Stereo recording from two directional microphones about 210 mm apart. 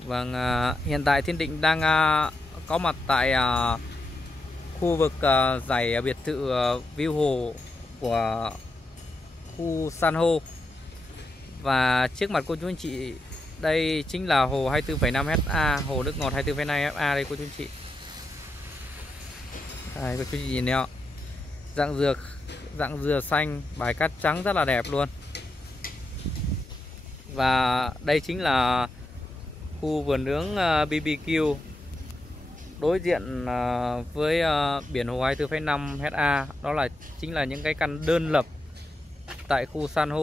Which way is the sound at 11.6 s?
Centre (ahead or behind).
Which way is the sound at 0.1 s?
Centre (ahead or behind).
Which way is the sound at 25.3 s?
55° left (ahead or behind).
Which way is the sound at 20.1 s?
5° left (ahead or behind).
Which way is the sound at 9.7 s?
15° left (ahead or behind).